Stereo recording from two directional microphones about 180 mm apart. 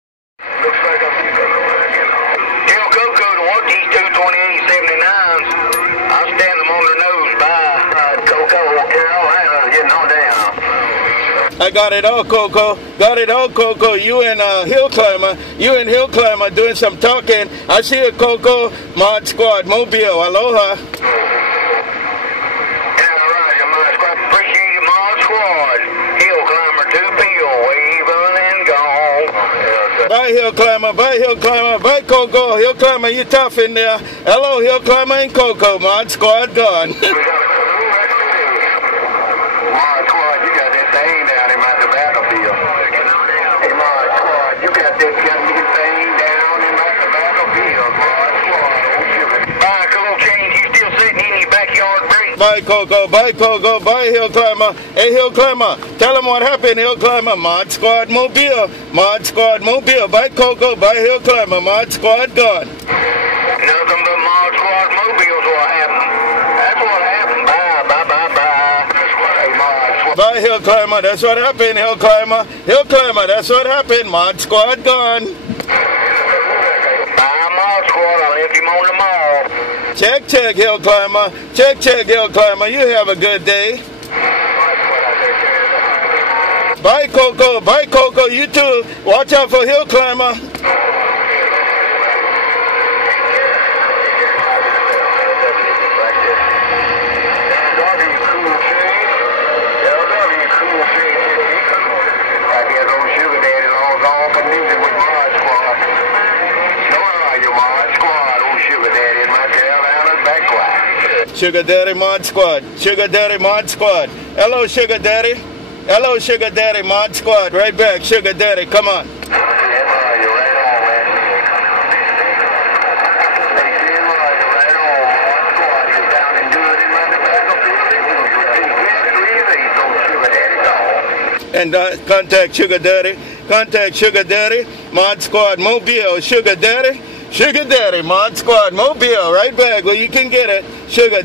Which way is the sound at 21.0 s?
45° left (ahead or behind).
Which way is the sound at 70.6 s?
30° left (ahead or behind).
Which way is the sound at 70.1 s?
30° left (ahead or behind).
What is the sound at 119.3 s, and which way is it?
Radio, 45° left (ahead or behind).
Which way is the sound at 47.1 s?
45° left (ahead or behind).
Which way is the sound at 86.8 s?
25° left (ahead or behind).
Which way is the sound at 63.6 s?
45° left (ahead or behind).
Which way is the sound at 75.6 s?
45° left (ahead or behind).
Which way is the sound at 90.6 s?
40° left (ahead or behind).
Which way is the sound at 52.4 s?
30° left (ahead or behind).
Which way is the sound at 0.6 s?
45° left (ahead or behind).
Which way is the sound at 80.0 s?
25° left (ahead or behind).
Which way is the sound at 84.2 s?
45° left (ahead or behind).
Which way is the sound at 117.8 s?
30° left (ahead or behind).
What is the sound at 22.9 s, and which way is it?
Radio, 45° left (ahead or behind).